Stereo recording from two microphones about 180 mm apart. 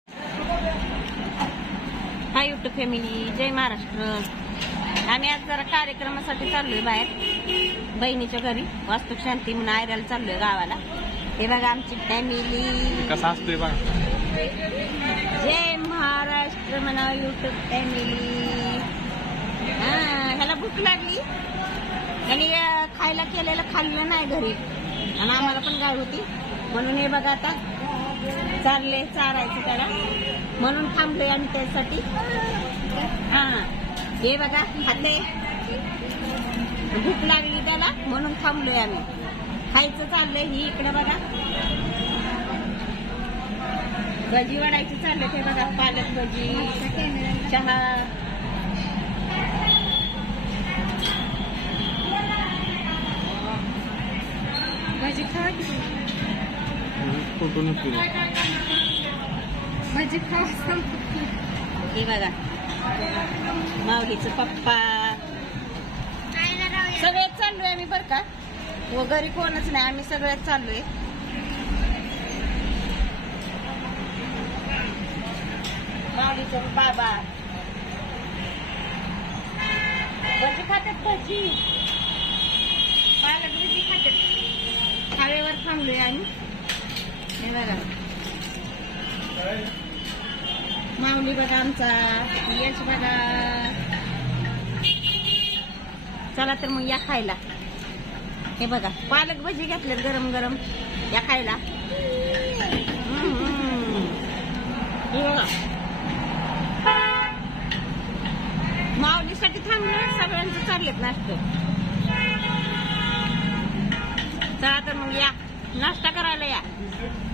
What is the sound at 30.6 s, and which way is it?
A woman's voice, 25° left (ahead or behind).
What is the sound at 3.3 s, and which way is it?
Speech, 5° left (ahead or behind).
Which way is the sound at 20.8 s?
15° left (ahead or behind).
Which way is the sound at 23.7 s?
20° left (ahead or behind).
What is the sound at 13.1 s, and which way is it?
Speech, centre (ahead or behind).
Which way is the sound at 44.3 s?
65° left (ahead or behind).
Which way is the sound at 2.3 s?
5° left (ahead or behind).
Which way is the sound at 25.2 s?
20° left (ahead or behind).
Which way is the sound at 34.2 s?
25° left (ahead or behind).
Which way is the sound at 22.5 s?
15° left (ahead or behind).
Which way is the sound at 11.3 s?
15° left (ahead or behind).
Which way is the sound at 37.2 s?
25° left (ahead or behind).